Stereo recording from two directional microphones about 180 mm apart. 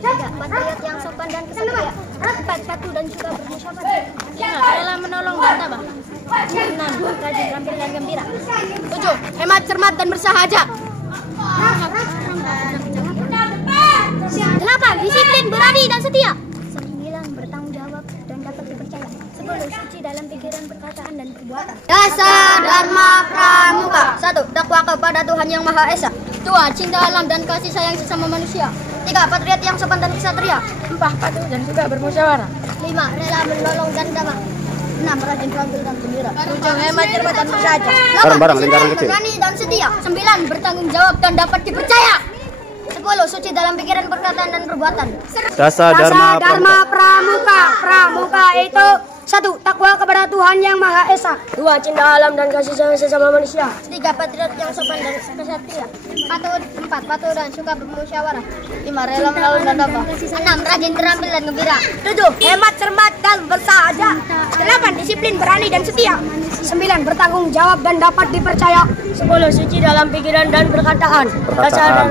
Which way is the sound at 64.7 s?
5° right (ahead or behind).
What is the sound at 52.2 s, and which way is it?
A child's voice, 5° left (ahead or behind).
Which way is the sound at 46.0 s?
10° left (ahead or behind).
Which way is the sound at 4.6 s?
5° right (ahead or behind).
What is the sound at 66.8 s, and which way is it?
Speech, 10° right (ahead or behind).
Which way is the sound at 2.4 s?
10° right (ahead or behind).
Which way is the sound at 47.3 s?
5° right (ahead or behind).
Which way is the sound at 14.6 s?
5° right (ahead or behind).